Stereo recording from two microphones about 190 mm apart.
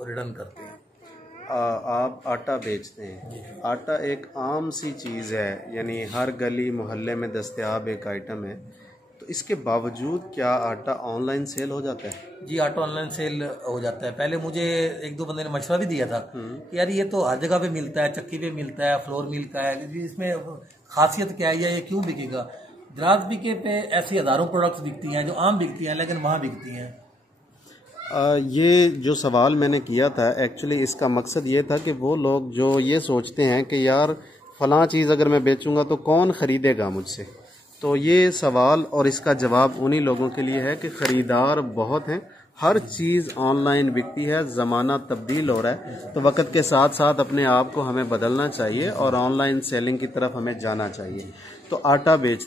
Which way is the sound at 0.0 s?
5° left (ahead or behind).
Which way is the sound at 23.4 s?
25° right (ahead or behind).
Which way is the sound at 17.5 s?
Centre (ahead or behind).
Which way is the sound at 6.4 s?
15° left (ahead or behind).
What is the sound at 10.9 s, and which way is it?
Speech, 15° left (ahead or behind).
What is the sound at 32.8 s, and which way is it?
Speech, 25° left (ahead or behind).